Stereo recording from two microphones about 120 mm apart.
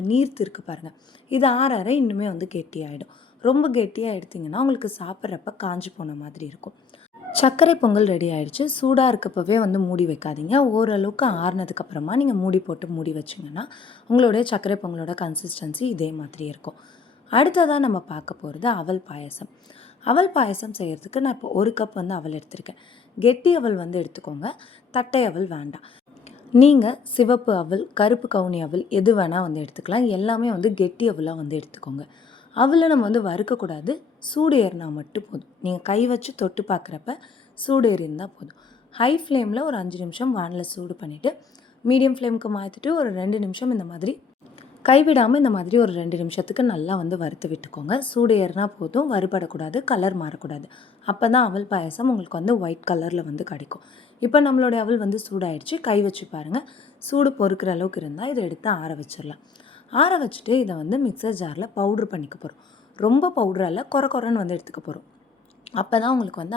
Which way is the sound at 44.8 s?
55° left (ahead or behind).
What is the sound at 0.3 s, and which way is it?
A woman's voice, 55° left (ahead or behind).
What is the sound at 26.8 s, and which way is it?
A woman's voice, 50° left (ahead or behind).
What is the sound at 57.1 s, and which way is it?
A woman's voice, 65° left (ahead or behind).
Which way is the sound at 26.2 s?
60° left (ahead or behind).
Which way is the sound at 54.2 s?
50° left (ahead or behind).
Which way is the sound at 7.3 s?
55° left (ahead or behind).